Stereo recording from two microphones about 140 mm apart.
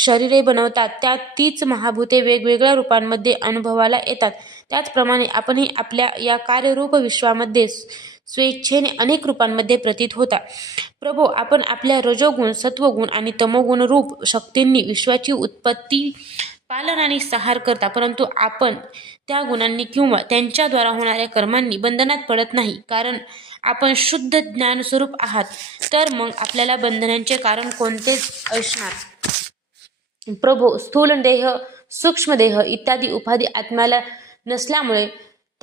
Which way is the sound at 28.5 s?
Centre (ahead or behind).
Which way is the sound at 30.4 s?
20° right (ahead or behind).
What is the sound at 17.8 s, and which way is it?
A woman's voice, 40° right (ahead or behind).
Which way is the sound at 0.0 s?
30° right (ahead or behind).